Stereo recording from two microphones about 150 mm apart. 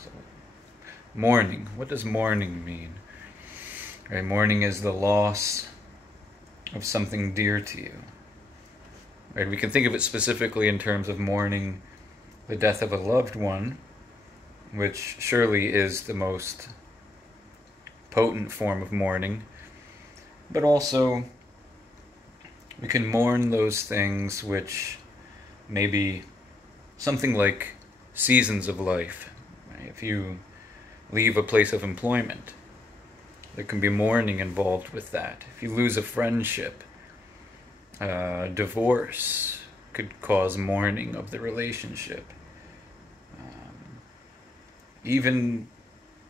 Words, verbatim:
Mourning. What does mourning mean? Right? Mourning is the loss of something dear to you. Right? We can think of it specifically in terms of mourning the death of a loved one, which surely is the most potent form of mourning. But also, we can mourn those things which may be something like seasons of life. Right? If you leave a place of employment, there can be mourning involved with that. If you lose a friendship, uh, divorce could cause mourning of the relationship. Um, even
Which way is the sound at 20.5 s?
25° right (ahead or behind).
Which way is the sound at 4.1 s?
15° right (ahead or behind).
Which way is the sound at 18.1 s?
20° right (ahead or behind).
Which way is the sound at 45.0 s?
15° right (ahead or behind).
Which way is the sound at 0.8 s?
15° right (ahead or behind).